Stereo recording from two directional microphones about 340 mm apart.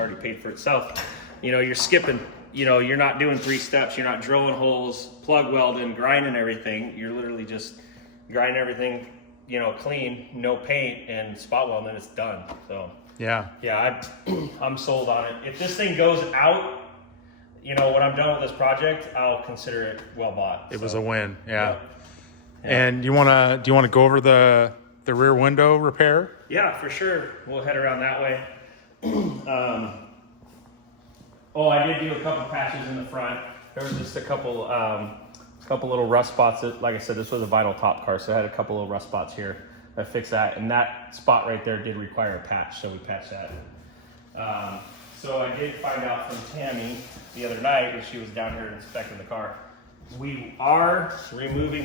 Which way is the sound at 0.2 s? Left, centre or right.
Left.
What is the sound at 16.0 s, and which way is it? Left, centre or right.
Speech, left.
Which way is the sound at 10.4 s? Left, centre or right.
Left.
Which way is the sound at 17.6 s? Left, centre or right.
Left.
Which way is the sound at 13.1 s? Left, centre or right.
Centre.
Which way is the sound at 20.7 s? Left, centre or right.
Centre.